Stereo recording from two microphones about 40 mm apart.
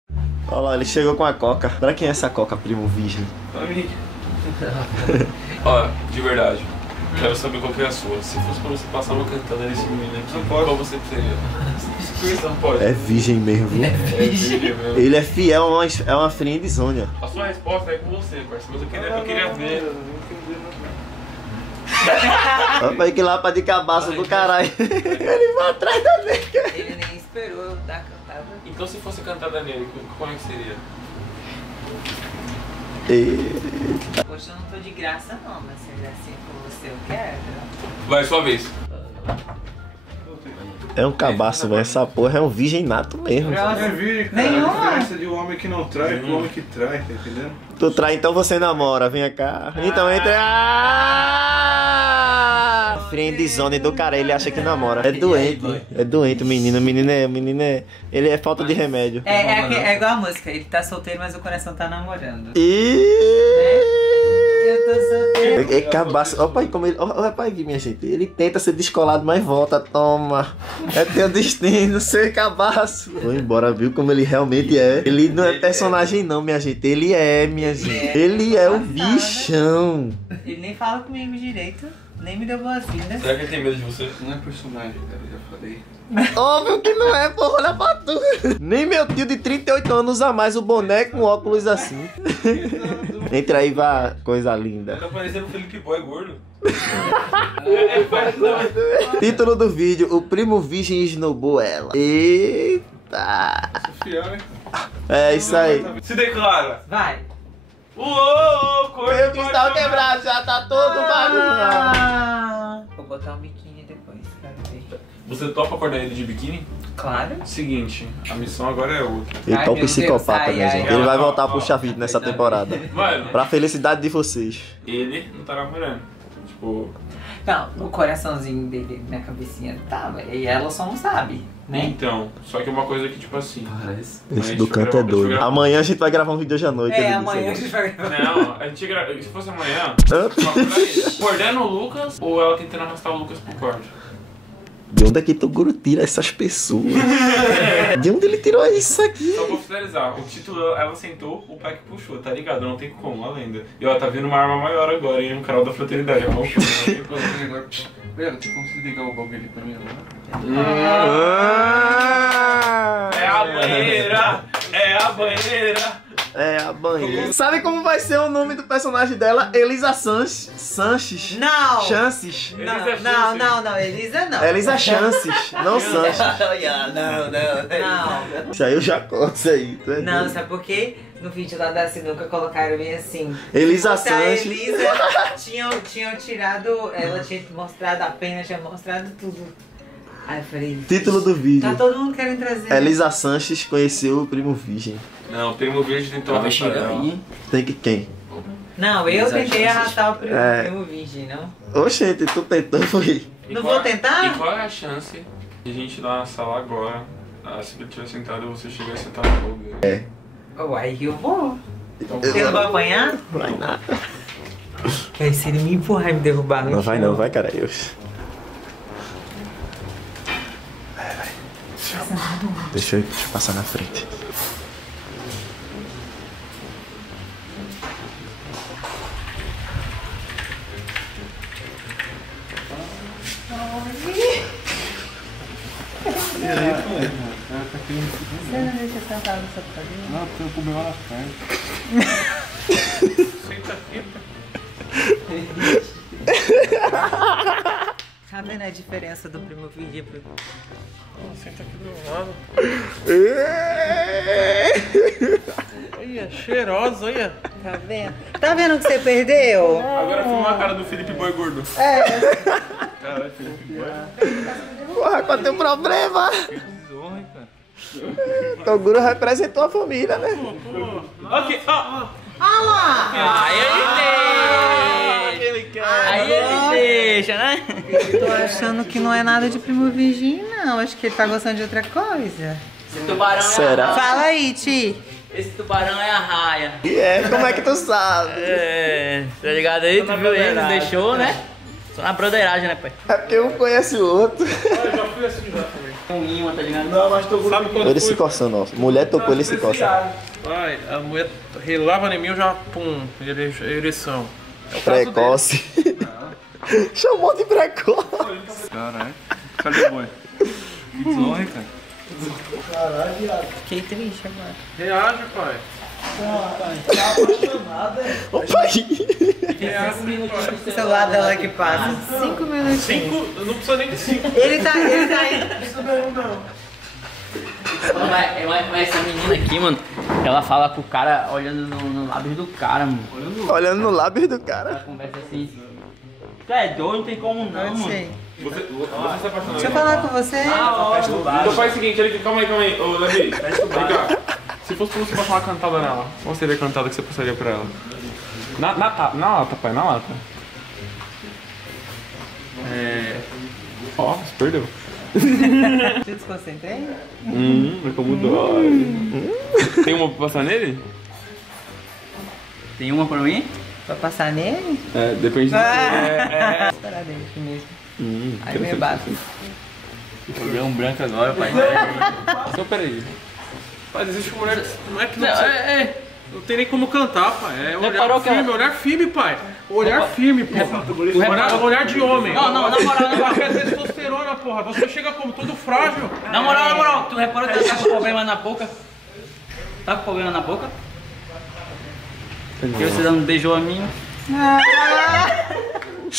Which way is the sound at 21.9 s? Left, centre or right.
Centre.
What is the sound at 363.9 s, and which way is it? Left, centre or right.
Speech, centre.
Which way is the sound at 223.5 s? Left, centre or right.
Centre.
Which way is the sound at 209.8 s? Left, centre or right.
Centre.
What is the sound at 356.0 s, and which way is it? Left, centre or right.
Speech, centre.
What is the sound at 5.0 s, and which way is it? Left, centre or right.
Speech, centre.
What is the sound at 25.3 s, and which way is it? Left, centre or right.
Speech, centre.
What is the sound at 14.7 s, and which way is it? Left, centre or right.
Speech, centre.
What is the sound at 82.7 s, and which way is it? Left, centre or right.
Speech, centre.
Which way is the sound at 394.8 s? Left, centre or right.
Centre.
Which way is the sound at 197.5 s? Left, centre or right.
Centre.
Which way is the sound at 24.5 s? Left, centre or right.
Centre.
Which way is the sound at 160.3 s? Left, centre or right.
Centre.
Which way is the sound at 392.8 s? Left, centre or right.
Centre.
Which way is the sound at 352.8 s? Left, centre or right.
Centre.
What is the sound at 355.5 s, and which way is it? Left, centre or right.
Speech, left.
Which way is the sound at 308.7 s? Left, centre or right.
Centre.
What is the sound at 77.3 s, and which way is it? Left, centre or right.
Speech, right.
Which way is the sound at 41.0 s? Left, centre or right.
Centre.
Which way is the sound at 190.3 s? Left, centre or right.
Centre.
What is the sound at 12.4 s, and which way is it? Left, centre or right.
Speech, centre.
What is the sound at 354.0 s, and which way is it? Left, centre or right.
Speech, centre.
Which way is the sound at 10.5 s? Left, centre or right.
Centre.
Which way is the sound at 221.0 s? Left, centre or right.
Centre.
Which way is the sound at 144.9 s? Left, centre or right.
Centre.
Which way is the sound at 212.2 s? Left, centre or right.
Centre.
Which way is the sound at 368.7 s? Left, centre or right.
Centre.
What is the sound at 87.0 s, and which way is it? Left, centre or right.
Speech, right.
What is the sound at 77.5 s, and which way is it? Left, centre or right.
Speech, centre.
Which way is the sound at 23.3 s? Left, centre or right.
Centre.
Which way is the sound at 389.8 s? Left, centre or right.
Centre.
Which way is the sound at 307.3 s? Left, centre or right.
Centre.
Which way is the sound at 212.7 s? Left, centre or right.
Centre.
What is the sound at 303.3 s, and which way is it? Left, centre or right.
A woman's voice, centre.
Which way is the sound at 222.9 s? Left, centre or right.
Centre.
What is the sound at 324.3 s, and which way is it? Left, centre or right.
A woman's voice, centre.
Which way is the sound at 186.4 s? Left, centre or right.
Centre.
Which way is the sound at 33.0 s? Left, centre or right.
Centre.